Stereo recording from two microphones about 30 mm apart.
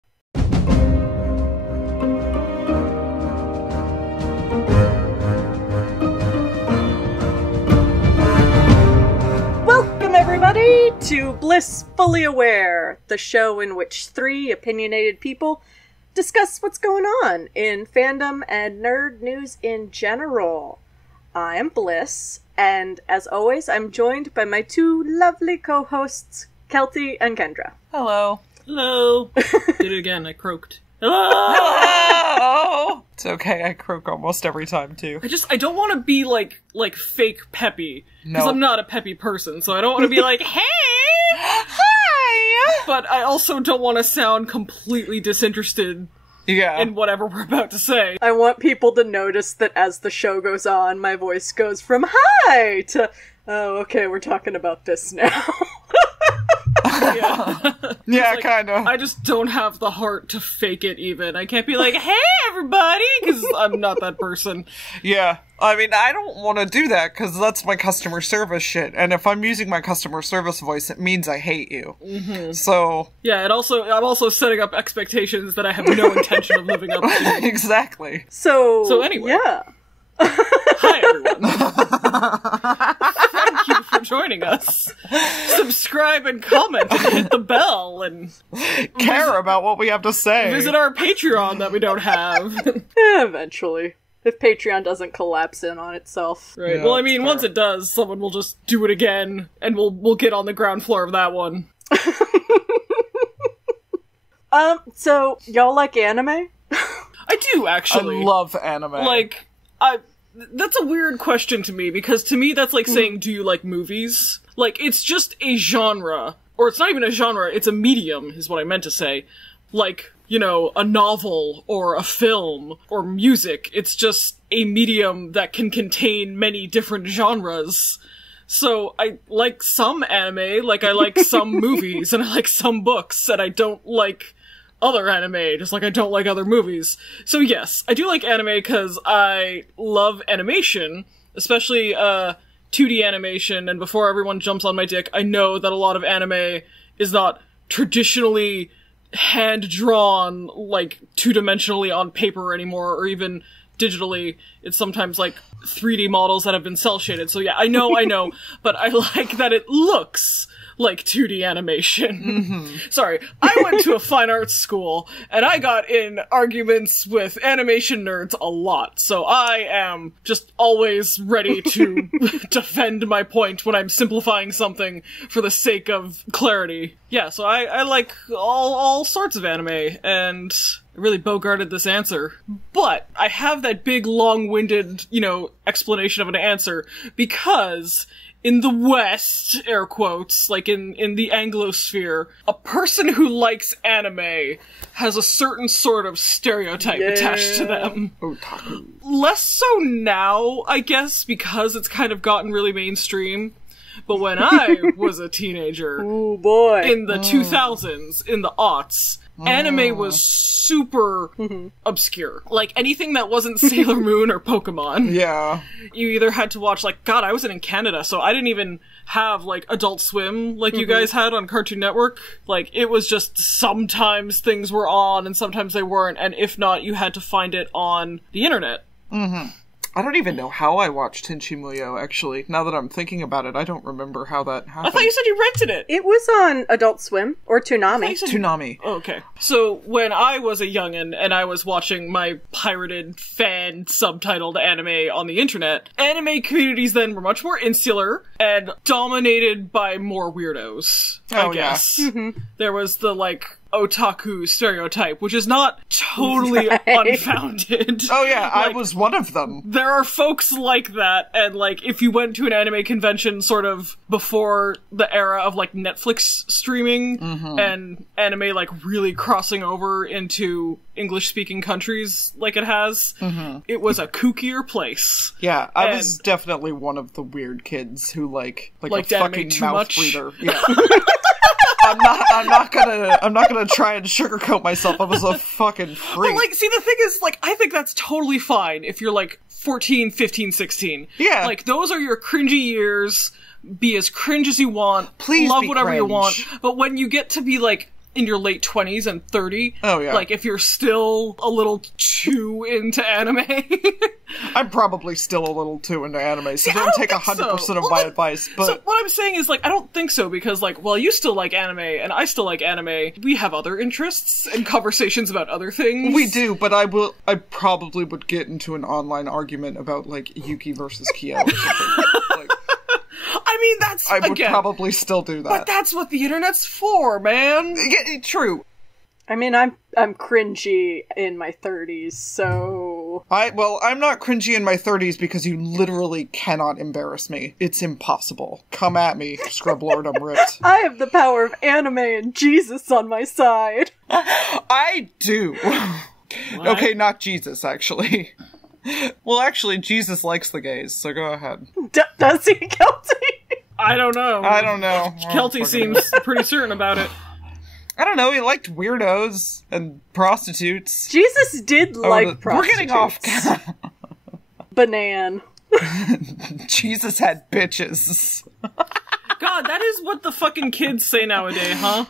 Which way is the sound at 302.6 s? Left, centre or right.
Right.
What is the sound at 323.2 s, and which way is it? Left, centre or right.
Speech, right.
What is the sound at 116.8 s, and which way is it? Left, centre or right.
Speech, right.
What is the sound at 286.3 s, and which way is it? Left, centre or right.
Speech, right.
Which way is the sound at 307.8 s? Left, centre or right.
Right.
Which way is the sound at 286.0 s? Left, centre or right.
Centre.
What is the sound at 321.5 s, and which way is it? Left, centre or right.
Speech, right.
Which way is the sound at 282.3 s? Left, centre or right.
Centre.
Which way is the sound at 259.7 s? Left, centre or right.
Right.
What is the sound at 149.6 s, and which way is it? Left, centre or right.
Speech, right.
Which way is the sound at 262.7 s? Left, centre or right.
Right.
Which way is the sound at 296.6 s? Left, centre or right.
Right.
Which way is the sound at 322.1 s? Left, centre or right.
Right.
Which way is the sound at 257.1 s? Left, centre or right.
Right.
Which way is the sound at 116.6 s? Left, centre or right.
Right.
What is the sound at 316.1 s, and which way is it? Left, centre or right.
Speech, centre.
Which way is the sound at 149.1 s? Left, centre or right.
Right.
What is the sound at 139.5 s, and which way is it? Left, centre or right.
Speech, right.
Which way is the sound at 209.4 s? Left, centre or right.
Right.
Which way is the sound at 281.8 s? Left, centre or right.
Centre.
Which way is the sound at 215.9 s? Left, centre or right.
Right.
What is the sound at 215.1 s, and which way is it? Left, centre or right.
Speech, left.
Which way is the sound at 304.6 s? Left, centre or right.
Left.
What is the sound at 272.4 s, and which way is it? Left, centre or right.
Speech, right.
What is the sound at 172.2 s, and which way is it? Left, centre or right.
Speech, right.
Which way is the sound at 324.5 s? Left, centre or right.
Left.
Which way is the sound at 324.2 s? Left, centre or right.
Right.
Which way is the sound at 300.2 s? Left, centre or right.
Right.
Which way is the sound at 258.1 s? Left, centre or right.
Left.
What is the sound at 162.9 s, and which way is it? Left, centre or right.
A woman's voice, right.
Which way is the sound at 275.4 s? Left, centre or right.
Left.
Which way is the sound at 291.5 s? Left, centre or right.
Right.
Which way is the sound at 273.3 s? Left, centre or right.
Right.